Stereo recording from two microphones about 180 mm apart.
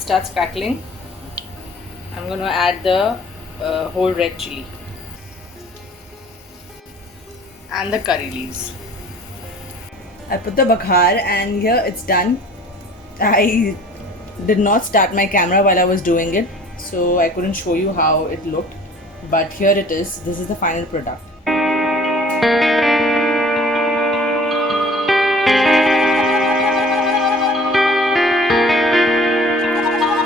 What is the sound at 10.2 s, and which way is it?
A woman's voice, 55° left (ahead or behind).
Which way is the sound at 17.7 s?
40° left (ahead or behind).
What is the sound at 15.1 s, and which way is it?
Speech, 50° left (ahead or behind).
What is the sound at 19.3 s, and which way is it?
Speech, 50° left (ahead or behind).